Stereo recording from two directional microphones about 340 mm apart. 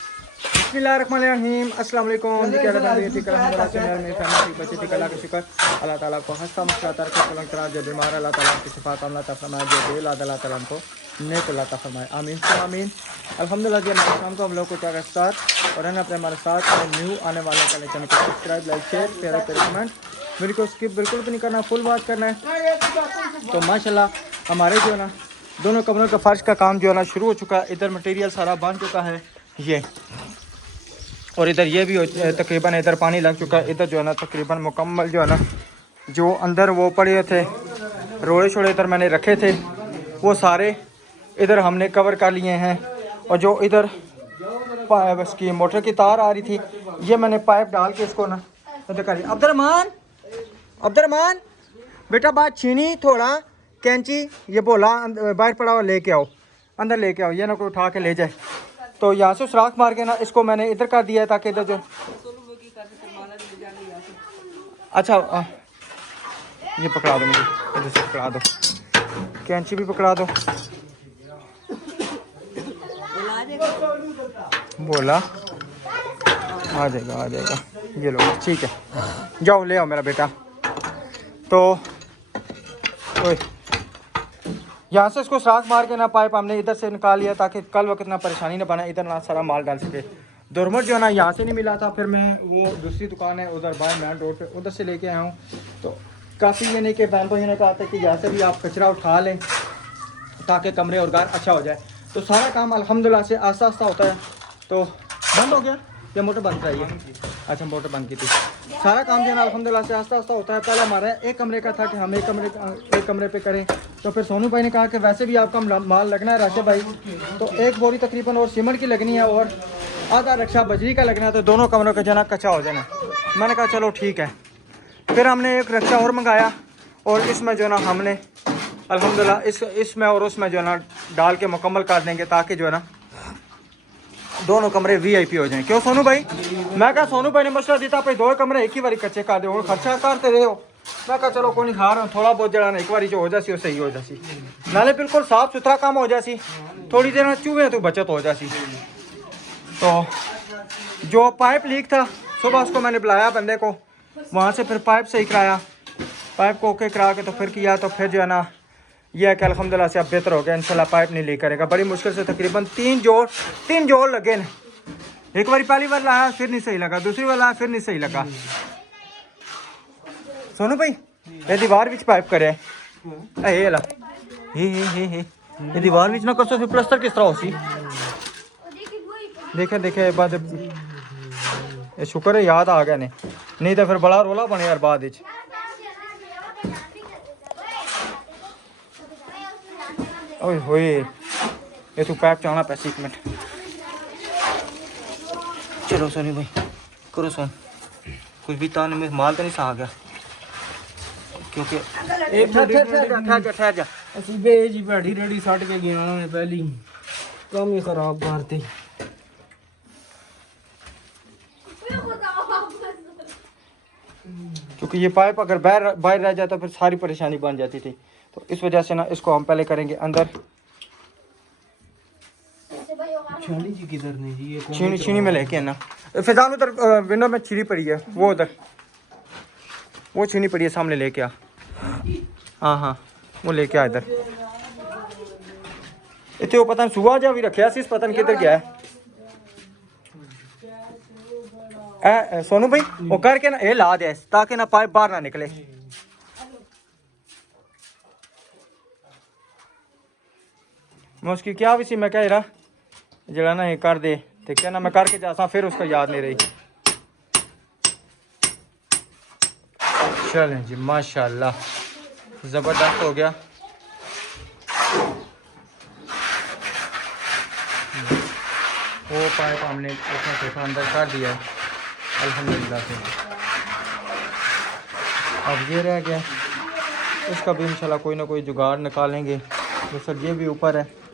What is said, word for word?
बिस्मिल्लाहिर्रहमानिर्रहीम अस्सलाम वालेकुम जी क्या हाल है ठीक है मेरा चैनल में फैमिली बच्चे की कला का शुक्र अल्लाह ताला को हंसता मुस्कुराता रखे पलंग तरह जो बीमार अल्लाह ताला की शिफा कामना अता फरमाए जो दिल अल्लाह ताला को नेक अता फरमाए आमीन आमीन अल्हम्दुलिल्लाह जी शाम को हम लोग को क्या साथ और है ना अपने हमारे साथ न्यू आने वाले चैनल को सब्सक्राइब लाइक शेयर प्यारा प्यारा कमेंट वीडियो को स्किप बिल्कुल भी नहीं करना फुल वॉच करना है। तो माशाल्लाह हमारे जो है ना दोनों कमरों का फर्श का काम जो है ना शुरू हो चुका है। इधर मटेरियल सारा बन चुका है ये और इधर ये भी तकरीबन इधर पानी लग चुका है। इधर जो है ना तकरीबन मुकम्मल जो है ना जो अंदर वो पड़े थे रोड़े छोड़े इधर मैंने रखे थे वो सारे इधर हमने कवर कर लिए हैं। और जो इधर इसकी मोटर की तार आ रही थी ये मैंने पाइप डाल के इसको ना इधर कर लिया। अब्दुर्रहमान अब्दुर्रहमान बेटा बात छीनी थोड़ा कैंची ये बोला बाहर पड़ा हुआ लेके आओ अंदर लेके आओ ये ना कोई उठा के ले जाए। तो यहाँ से सुराख मार के ना इसको मैंने इधर कर दिया है ताकि इधर जो अच्छा आ, ये पकड़ा दो मुझे इधर से पकड़ा दो कैंची भी पकड़ा दो बोला आ जाएगा आ जाएगा ये लो ठीक है जाओ ले आओ मेरा बेटा। तो यहाँ से इसको सुराख मार के ना पाइप हमने इधर से निकाल लिया ताकि कल वक्त ना परेशानी ना बना इधर ना सारा माल डाल सके। दोरमट जो है ना यहाँ से नहीं मिला था फिर मैं वो दूसरी दुकान है उधर बाहर मेन रोड पे उधर से लेके आया हूँ। तो काफ़ी ये नहीं कि बहन भाई ने कहा था कि यहाँ से भी आप कचरा उठा लें ताकि कमरे और घर अच्छा हो जाए। तो सारा काम अल्हम्दुलिल्लाह से आस्ता आस्ता होता है। तो बंद हो गया या मोटर बंद कराइए अच्छा मोटर बंद की थी। सारा काम जो है ना अल्हम्दुलिल्लाह से आस्ता आस्ता होता है। पहले हमारा एक कमरे का था कि हम एक कमरे एक कमरे पे करें। तो फिर सोनू भाई ने कहा कि वैसे भी आपका माल लगना है राशे भाई तो एक बोरी तकरीबन और सीमेंट की लगनी है और आधा रक्षा बजरी का लगना है तो दोनों कमरों का जना कच्चा हो जाना। मैंने कहा चलो ठीक है। फिर हमने एक रक्षा और मंगाया और इसमें जो है ना हमने अल्हम्दुलिल्लाह इस इसमें और उसमें जो है ना डाल के मुकम्मल कर देंगे ताकि जो है ना दोनों कमरे वीआईपी हो जाएं। क्यों सोनू भाई मैं कहा सोनू भाई ने मशवरा दिया भाई दो कमरे एक ही बारी कच्चे कर दो खर्चा करते रहे हो। मैं कहा चलो कोई नहीं खा रहा हूँ थोड़ा बहुत जरा एक बारी जो हो जासी वो सही हो जासी नाले बिल्कुल साफ सुथरा काम हो जासी थोड़ी देर में चूहे तो बचत हो जासी। तो जो पाइप लीक था सुबह उसको मैंने बुलाया बंदे को वहाँ से फिर पाइप सही कराया पाइप को ओके करा के तो फिर किया तो फिर जो है ना यह है कि अल्हम्दुलिल्लाह से अब बेहतर हो गया इंशाल्लाह पाइप नहीं लीक करेगा। बड़ी मुश्किल से तकरीबन तीन जोड़ तीन जोड़ लगे न एक बार पहली बार लाया फिर नहीं सही लगा दूसरी बार लाया फिर नहीं सही लगा। सोनू भाई ये दीवार विच पाइप करे ए ला हे हे हे हे ये दीवार विच ना कर सो फिर प्लास्टर किस तरह होसी देखे देखे बाद ये शुक्र है याद आ गया ने नहीं तो फिर बड़ा रोला बने यार बाद विच। ओए होए ये तू पाइप चाहना पैसे एक मिनट चलो सोनी भाई करो सोन कुछ भी ताने में माल तो नहीं सा आ गया क्योंकि एक ठहर जा ठहर जा ਅਸੀਂ ਬੇਜੀ ਬੜੀ ਰੇੜੀ ਛੱਡ ਕੇ ਗਿਆ ਮੈਂ ਪਹਿਲੀ ਕੰਮ ਹੀ ਖਰਾਬ ਕਰਤੇ क्योंकि ये पाइप अगर बाहर बाहर रह जाता फिर सारी परेशानी बन जाती थी। तो इस वजह से ना इसको हम पहले करेंगे अंदर छीनी जी किधर नहीं जी ये छीनी छीनी में लेके आना फिजान उधर विंडो में छीनी पड़ी है वो उधर वो छीनी पड़ी है सामने लेके आ हाँ हाँ वो लेके आ इधर इतने वो पता नहीं सुबह जा भी रखे इस पता नहीं किधर गया है ए, सोनू भाई वो करके ना ये ला दे ताकि ना पाइप बाहर ना निकले। मैं उसकी क्या भी सी मैं कह रहा जरा ना ये कर दे तो क्या ना मैं करके जाता फिर उसको याद नहीं रही। चलें जी माशाल्लाह ज़बरदस्त हो गया। वो पाइप हमने उसमें देखा अंदर कर दिया है अल्हम्दुलिल्लाह से। अब ये रह गया इसका भी इंशाल्लाह कोई ना कोई जुगाड़ निकालेंगे। तो सर ये भी ऊपर है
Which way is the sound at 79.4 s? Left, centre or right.
Centre.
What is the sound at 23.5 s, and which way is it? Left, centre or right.
Speech, left.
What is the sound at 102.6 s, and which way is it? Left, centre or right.
Speech, centre.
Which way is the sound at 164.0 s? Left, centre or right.
Centre.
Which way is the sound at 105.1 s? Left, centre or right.
Centre.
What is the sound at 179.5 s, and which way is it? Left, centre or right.
A man's voice, centre.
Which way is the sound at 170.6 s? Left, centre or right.
Centre.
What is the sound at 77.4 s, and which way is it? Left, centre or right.
Speech, centre.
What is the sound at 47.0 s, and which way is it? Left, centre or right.
A man's voice, centre.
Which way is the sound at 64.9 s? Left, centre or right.
Centre.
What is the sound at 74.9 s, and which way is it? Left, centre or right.
Speech, centre.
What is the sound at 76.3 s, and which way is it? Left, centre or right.
Dishes, centre.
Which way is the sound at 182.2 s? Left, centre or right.
Centre.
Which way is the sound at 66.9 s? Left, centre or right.
Centre.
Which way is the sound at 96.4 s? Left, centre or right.
Centre.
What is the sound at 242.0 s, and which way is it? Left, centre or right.
Speech, centre.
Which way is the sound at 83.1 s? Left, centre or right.
Centre.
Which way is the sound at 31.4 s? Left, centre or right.
Centre.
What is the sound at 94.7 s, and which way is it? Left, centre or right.
Speech, centre.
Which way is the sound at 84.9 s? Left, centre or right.
Centre.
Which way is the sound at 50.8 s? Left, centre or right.
Centre.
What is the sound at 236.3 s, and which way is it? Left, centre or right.
Speech, centre.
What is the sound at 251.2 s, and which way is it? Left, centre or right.
Speech, centre.